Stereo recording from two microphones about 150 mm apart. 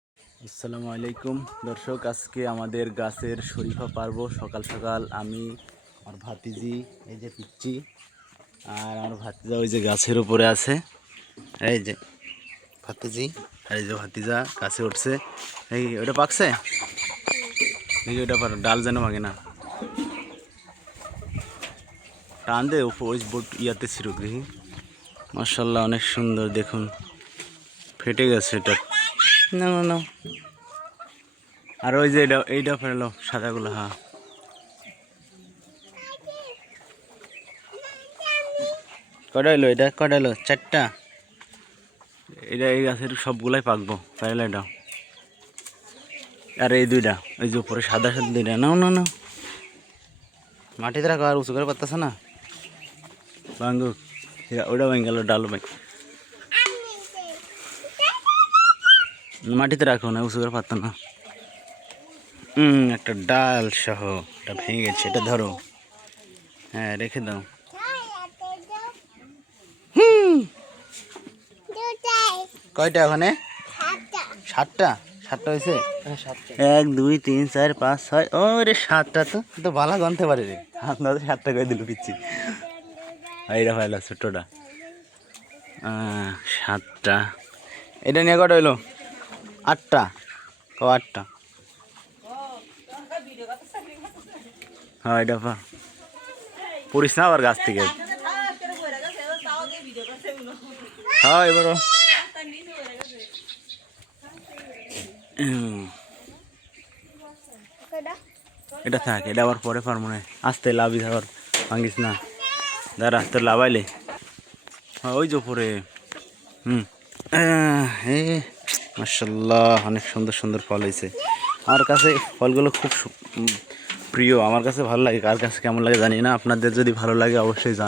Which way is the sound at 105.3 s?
5° left (ahead or behind).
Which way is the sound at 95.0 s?
20° left (ahead or behind).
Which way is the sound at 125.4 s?
30° left (ahead or behind).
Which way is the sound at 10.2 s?
15° left (ahead or behind).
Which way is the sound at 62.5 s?
10° left (ahead or behind).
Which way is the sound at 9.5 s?
65° left (ahead or behind).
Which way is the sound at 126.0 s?
15° left (ahead or behind).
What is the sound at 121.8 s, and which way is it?
Speech, 10° left (ahead or behind).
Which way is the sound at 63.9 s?
10° left (ahead or behind).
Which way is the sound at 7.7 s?
35° right (ahead or behind).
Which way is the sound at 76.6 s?
15° left (ahead or behind).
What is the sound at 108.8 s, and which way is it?
Speech, 25° left (ahead or behind).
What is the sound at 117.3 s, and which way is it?
Speech, 15° left (ahead or behind).